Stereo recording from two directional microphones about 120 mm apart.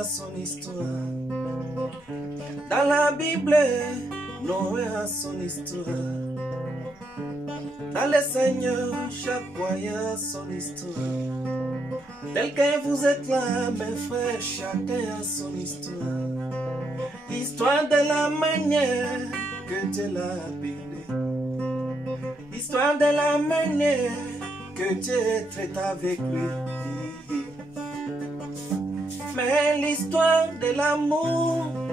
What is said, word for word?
son histoire. Dans la Bible, Noé a son histoire. Dans le Seigneur, chaque croyant a son histoire. Tel que vous êtes là, mes frères, chacun a son histoire. L'histoire de la manière que Dieu l'a appelé. L'histoire de la manière que Dieu traite avec lui. Mais l'histoire de l'amour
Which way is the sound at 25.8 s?
10° left (ahead or behind).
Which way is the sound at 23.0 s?
10° left (ahead or behind).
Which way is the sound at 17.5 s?
10° left (ahead or behind).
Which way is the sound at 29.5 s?
10° left (ahead or behind).